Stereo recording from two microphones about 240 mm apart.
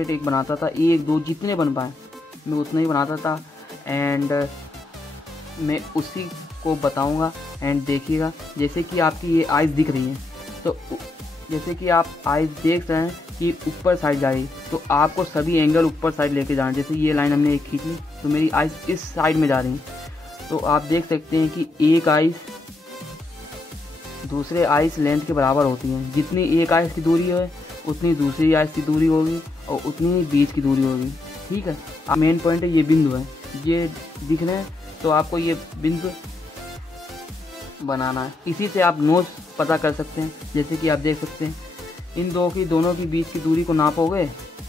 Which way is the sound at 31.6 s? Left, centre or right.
Centre.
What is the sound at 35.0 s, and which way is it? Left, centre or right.
Speech, centre.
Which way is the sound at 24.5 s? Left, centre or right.
Centre.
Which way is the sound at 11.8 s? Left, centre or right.
Centre.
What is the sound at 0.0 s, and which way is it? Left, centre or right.
Speech, centre.